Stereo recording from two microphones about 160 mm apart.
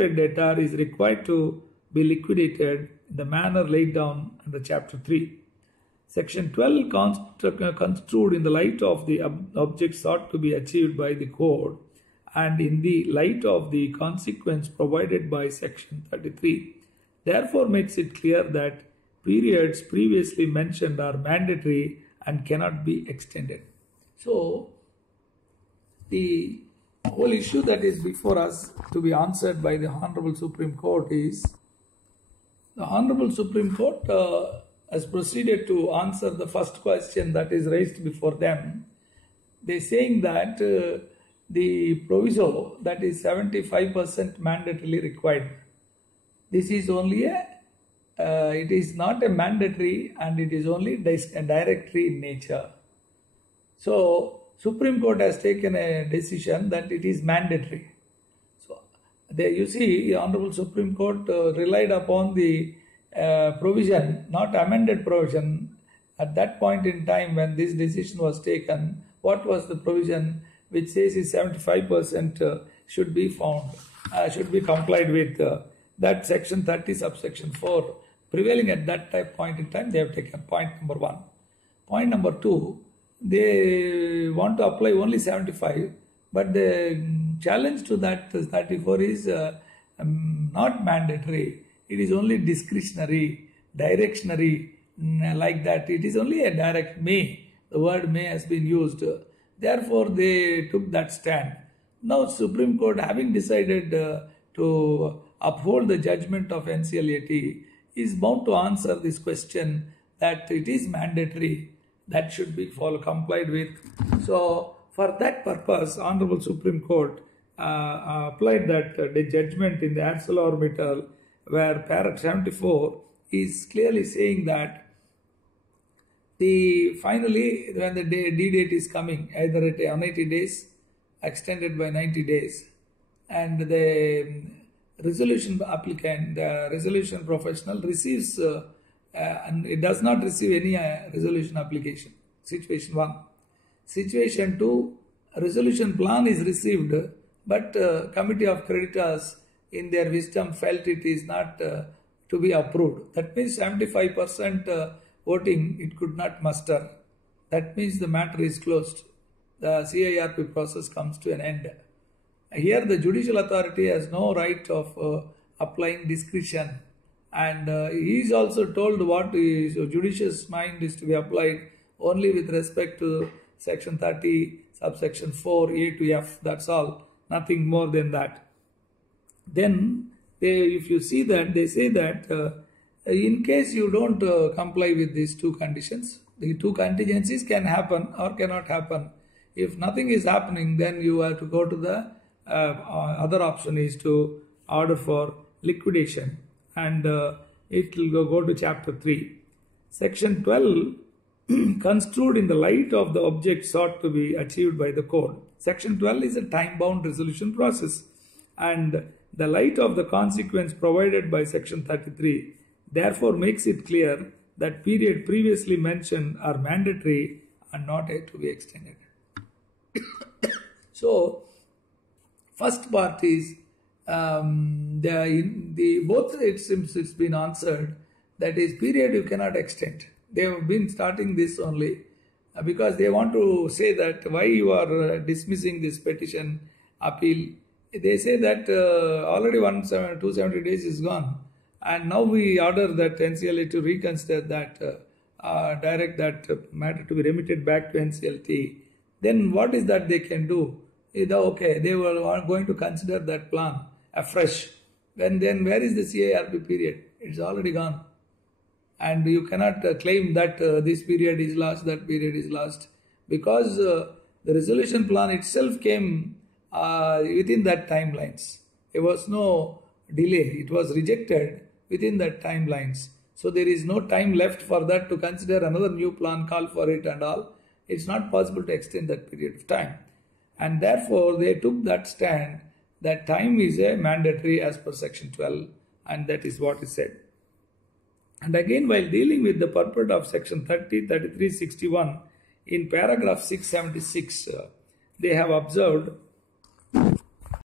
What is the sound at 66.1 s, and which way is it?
Speech, 35° left (ahead or behind).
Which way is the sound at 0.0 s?
45° left (ahead or behind).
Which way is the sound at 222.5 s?
40° left (ahead or behind).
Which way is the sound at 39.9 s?
15° left (ahead or behind).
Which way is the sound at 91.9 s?
40° left (ahead or behind).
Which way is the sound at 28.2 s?
35° left (ahead or behind).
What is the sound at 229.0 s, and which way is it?
Speech, 35° left (ahead or behind).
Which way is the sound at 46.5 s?
30° left (ahead or behind).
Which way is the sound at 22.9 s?
45° left (ahead or behind).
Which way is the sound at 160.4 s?
40° left (ahead or behind).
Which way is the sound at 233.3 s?
45° left (ahead or behind).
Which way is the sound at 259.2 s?
45° left (ahead or behind).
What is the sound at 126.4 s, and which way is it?
A man's voice, 45° left (ahead or behind).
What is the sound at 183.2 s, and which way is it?
A man's voice, 40° left (ahead or behind).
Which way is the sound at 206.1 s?
45° left (ahead or behind).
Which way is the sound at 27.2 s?
50° left (ahead or behind).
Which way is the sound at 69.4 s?
40° left (ahead or behind).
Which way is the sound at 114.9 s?
40° left (ahead or behind).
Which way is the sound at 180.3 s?
45° left (ahead or behind).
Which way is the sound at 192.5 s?
50° left (ahead or behind).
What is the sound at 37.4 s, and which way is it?
A man's voice, 30° left (ahead or behind).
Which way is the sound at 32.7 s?
45° left (ahead or behind).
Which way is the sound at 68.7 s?
40° left (ahead or behind).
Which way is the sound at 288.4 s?
50° left (ahead or behind).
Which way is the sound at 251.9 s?
45° left (ahead or behind).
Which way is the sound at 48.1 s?
40° left (ahead or behind).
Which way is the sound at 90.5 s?
40° left (ahead or behind).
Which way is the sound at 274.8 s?
40° left (ahead or behind).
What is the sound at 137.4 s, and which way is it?
A man's voice, 45° left (ahead or behind).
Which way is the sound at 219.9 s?
60° left (ahead or behind).